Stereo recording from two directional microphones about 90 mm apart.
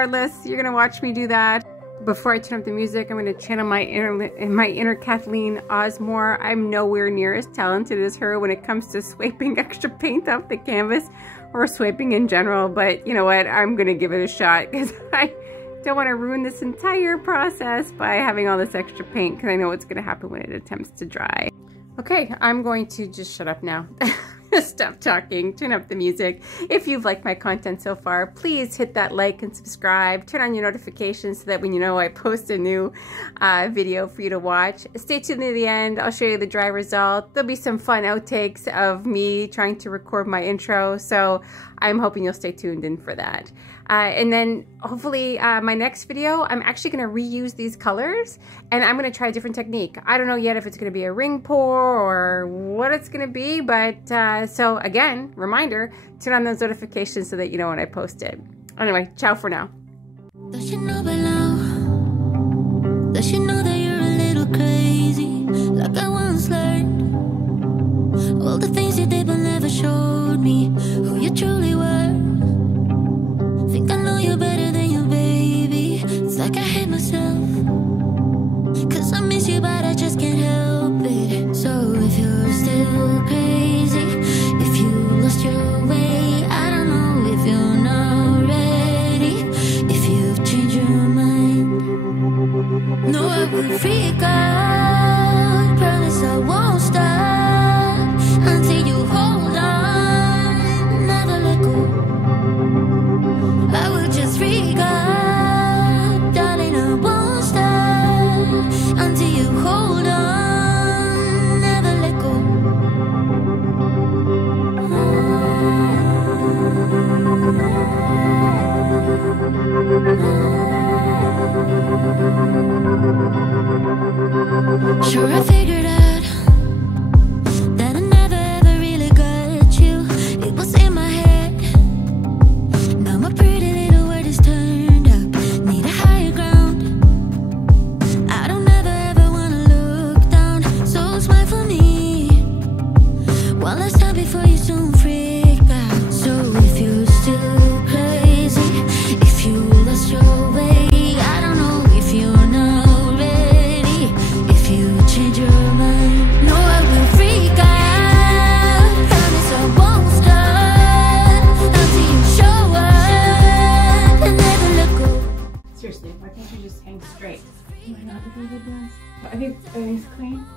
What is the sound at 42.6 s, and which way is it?
A woman's voice, 35° left (ahead or behind).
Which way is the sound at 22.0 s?
45° left (ahead or behind).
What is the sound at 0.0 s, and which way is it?
A woman's voice, 35° left (ahead or behind).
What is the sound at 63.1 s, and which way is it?
Music, centre (ahead or behind).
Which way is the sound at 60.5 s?
Centre (ahead or behind).